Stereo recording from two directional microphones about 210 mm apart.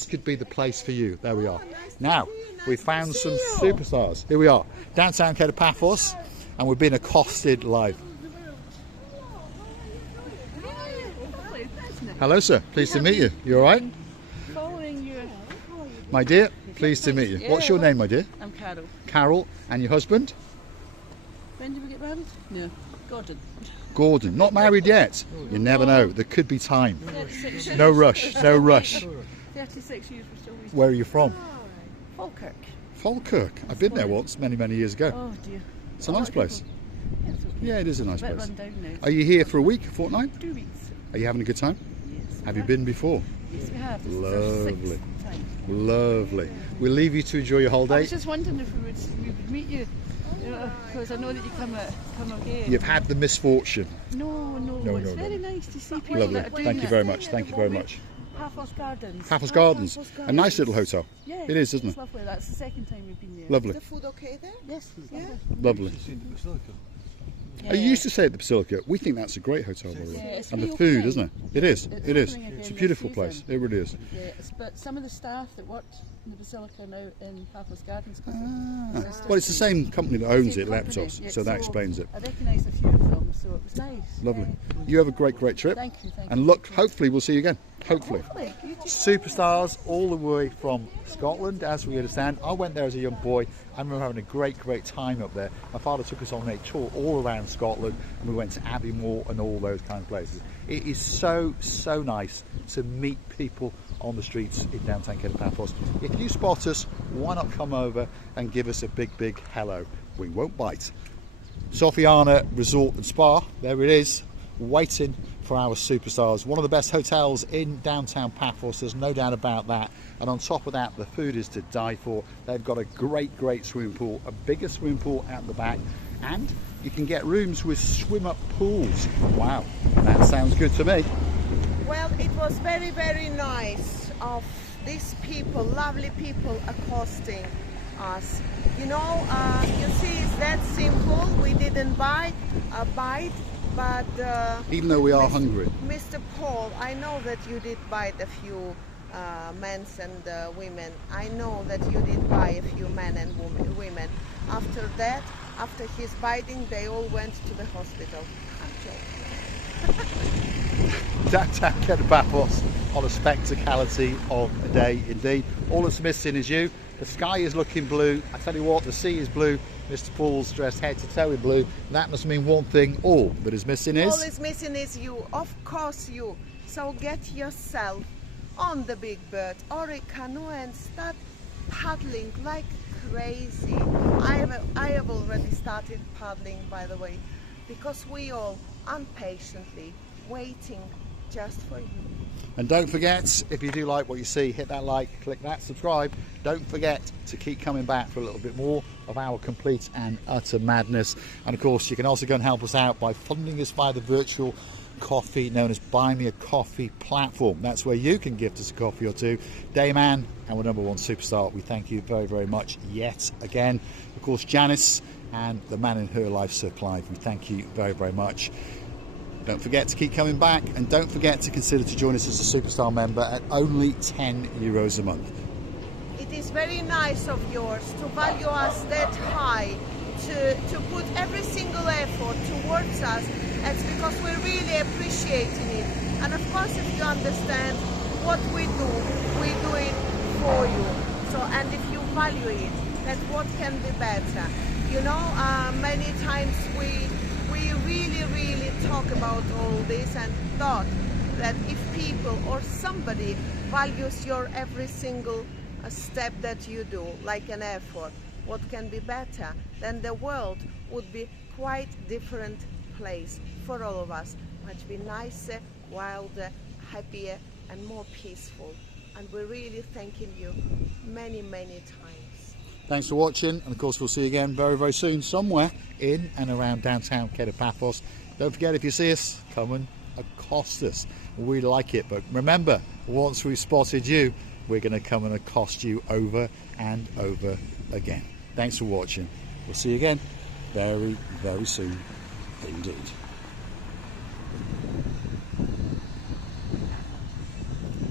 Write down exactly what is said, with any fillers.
This could be the place for you. There we are. Now, we've found some superstars. Here we are, downtown Kato Paphos, and we've been accosted live. Hello, sir. Pleased to meet you. You all right? Following you. My dear, pleased to meet you. What's your name, my dear? I'm Carol. Carol. And your husband? When did we get married? No. Gordon. Gordon. Not married yet? You never know. There could be time. No rush. No rush. thirty-six years we're still waiting. Where are you from? Falkirk. Falkirk. I've been there once, many, many years ago. Oh dear. It's a nice place. Yeah, it is a nice place. Are you here for a week, a fortnight? Two weeks. Are you having a good time? Yes. Have you been before? Yes, we have. Lovely. Lovely. We'll leave you to enjoy your holiday. I was just wondering if we would, we would meet you. Because I know that you come uh, come again. You've had the misfortune. No, no, no it's no, very no. nice to see people. Lovely. That are doing Thank you very much. Thank you very much. Paphos Gardens. Paphos Gardens. Paphos Gardens. A nice little hotel. Yeah, it is, isn't it? It's lovely. That's the second time we've been there. Lovely. Is the food okay there? Yes. Yeah. Lovely. Yeah. I used to say at the Basilica, we think that's a great hotel, yeah, and the food, okay. isn't it? It is. It's it is. It's a beautiful place. It really is. Yeah, but some of the staff that worked in the Basilica are now in Paphos Gardens. Ah. Well, it's the same company that owns it, Leptos, yeah, so that so explains it. I recognise a few of them, so it was nice. Lovely. Yeah. You have a great, great trip. Thank you. Thank and look, hopefully we'll see you again. Hopefully. hopefully. Superstars all the way from Scotland, as we understand. I went there as a young boy. I remember having a great, great time up there. My father took us on a tour all around Scotland, and we went to Abbeymoor and all those kind of places. It is so, so nice to meet people on the streets in downtown Kato Paphos. If you spot us, why not come over and give us a big, big hello? We won't bite. Sofiana Resort and Spa, there it is, waiting for our superstars. One of the best hotels in downtown Paphos, there's no doubt about that. And on top of that, the food is to die for. They've got a great, great swimming pool, a bigger swimming pool at the back, and you can get rooms with swim-up pools. Wow, that sounds good to me. Well, it was very, very nice of these people, lovely people accosting us. You know, uh, you see, it's that simple. We didn't buy a bite. But uh, even though we are Mister hungry, Mister Paul, I know that you did bite a few uh, men and uh, women. I know that you did buy a few men and women. After that, after his biting, they all went to the hospital. I'm joking. Downtown Kato Paphos on a spectacality of a day indeed. All that's missing is you. The sky is looking blue. I tell you what, the sea is blue. Mister Paul's dressed head to toe in blue. That must mean one thing. All that is missing is... All is missing is you. Of course you. So get yourself on the big bird or a canoe and start paddling like crazy. I have, I have already started paddling, by the way, because we all impatiently waiting just for you. And don't forget, if you do like what you see, hit that like, click that subscribe. Don't forget to keep coming back for a little bit more of our complete and utter madness. And of course, you can also go and help us out by funding us via the virtual coffee known as Buy Me a Coffee platform. That's where you can gift us a coffee or two. Dayman, our number one superstar, we thank you very, very much yet again. Of course, Janice and the man in her life, Sir Clive, we thank you very, very much. Don't forget to keep coming back, and don't forget to consider to join us as a Superstar member at only ten euros a month. It is very nice of yours to value us that high, to, to put every single effort towards us. It's because we're really appreciating it. And of course, if you understand what we do, we do it for you. So, and if you value it, then what can be better? You know, uh, many times we we really, really talk about all this and thought that if people or somebody values your every single uh, step that you do, like an effort, what can be better? Then the world would be quite different place for all of us, much be nicer, wilder, happier and more peaceful. And we're really thanking you many, many times. Thanks for watching, and of course we'll see you again very, very soon somewhere in and around downtown Kato Paphos. Don't forget, if you see us, come and accost us. We like it, but remember, once we've spotted you, we're going to come and accost you over and over again. Thanks for watching. We'll see you again very, very soon indeed.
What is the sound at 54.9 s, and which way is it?
Speech, 45° right (ahead or behind).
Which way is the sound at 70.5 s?
45° right (ahead or behind).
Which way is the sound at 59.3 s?
50° right (ahead or behind).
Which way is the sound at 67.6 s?
45° right (ahead or behind).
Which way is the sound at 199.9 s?
40° right (ahead or behind).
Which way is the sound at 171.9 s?
55° right (ahead or behind).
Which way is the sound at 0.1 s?
55° right (ahead or behind).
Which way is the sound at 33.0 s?
45° right (ahead or behind).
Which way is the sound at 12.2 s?
55° right (ahead or behind).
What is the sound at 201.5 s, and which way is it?
Speech, 40° right (ahead or behind).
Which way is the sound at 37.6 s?
45° right (ahead or behind).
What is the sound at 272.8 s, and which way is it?
Speech, 25° right (ahead or behind).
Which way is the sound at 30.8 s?
50° right (ahead or behind).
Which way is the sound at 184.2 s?
Centre (ahead or behind).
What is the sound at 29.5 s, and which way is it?
Speech, 10° left (ahead or behind).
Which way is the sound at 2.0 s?
35° right (ahead or behind).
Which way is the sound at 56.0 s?
50° right (ahead or behind).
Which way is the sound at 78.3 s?
45° right (ahead or behind).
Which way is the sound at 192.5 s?
40° right (ahead or behind).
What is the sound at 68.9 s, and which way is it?
Speech, 50° right (ahead or behind).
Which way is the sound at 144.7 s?
50° right (ahead or behind).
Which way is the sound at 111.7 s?
40° right (ahead or behind).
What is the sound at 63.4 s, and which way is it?
Speech, 45° right (ahead or behind).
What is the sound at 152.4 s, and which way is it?
Speech, centre (ahead or behind).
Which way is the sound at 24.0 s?
55° right (ahead or behind).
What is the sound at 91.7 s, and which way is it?
Speech, 10° left (ahead or behind).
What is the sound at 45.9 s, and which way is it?
A man's voice, 55° right (ahead or behind).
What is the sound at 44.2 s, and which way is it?
Speech, 45° right (ahead or behind).